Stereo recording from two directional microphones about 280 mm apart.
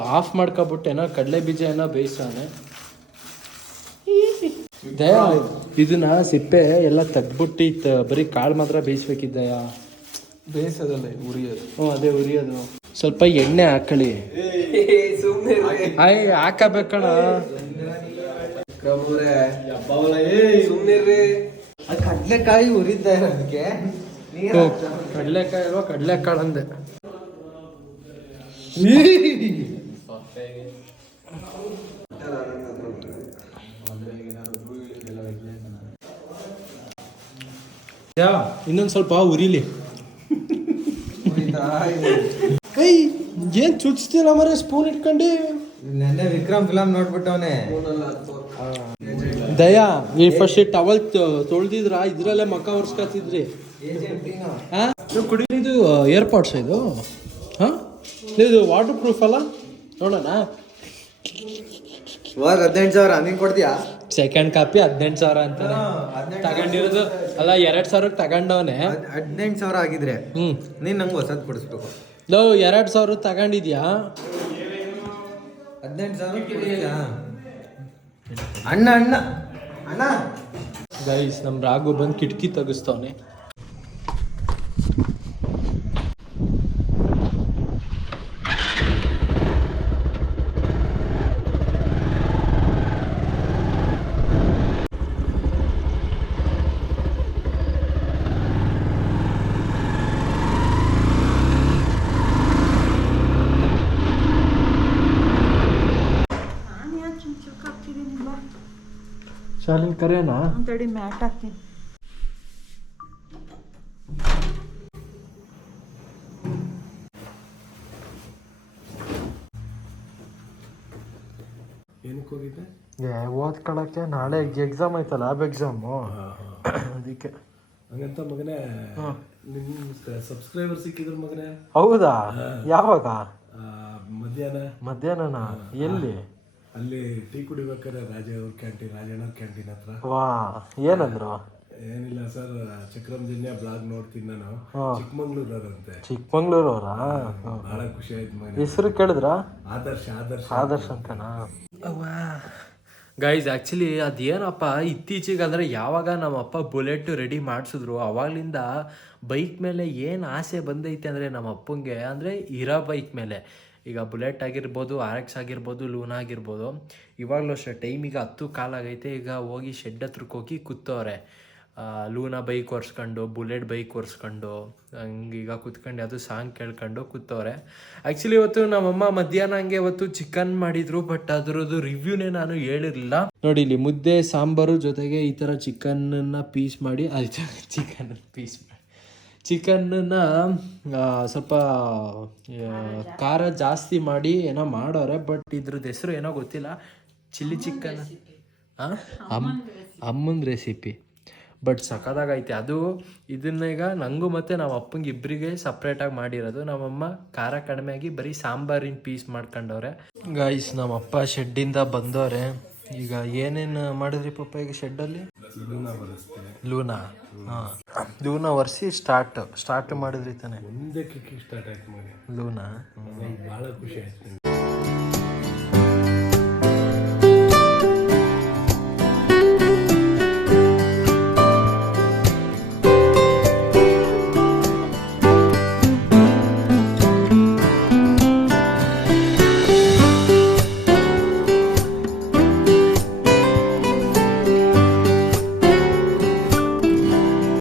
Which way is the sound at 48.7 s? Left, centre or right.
Centre.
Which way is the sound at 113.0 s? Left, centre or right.
Centre.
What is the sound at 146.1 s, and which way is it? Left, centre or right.
Speech, centre.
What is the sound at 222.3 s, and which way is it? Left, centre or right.
Speech, centre.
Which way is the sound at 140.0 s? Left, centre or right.
Centre.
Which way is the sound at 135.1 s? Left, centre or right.
Centre.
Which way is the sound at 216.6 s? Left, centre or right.
Centre.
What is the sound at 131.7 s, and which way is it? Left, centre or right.
A man's voice, centre.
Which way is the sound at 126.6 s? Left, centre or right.
Centre.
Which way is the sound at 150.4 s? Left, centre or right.
Centre.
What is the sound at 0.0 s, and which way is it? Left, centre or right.
A man's voice, centre.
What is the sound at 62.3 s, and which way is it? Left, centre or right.
A man's voice, centre.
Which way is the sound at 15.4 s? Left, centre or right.
Centre.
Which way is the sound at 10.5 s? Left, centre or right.
Centre.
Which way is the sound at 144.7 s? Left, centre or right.
Centre.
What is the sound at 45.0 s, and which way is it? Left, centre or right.
A man's voice, centre.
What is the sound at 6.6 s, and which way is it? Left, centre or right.
A man's voice, centre.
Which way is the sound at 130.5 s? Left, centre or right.
Centre.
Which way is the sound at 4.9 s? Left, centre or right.
Centre.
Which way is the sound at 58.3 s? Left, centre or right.
Centre.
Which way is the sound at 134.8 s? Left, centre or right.
Centre.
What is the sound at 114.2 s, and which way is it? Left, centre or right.
Door, centre.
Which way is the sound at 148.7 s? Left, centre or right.
Centre.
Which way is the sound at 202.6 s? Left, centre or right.
Centre.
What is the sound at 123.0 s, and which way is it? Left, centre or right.
Speech, centre.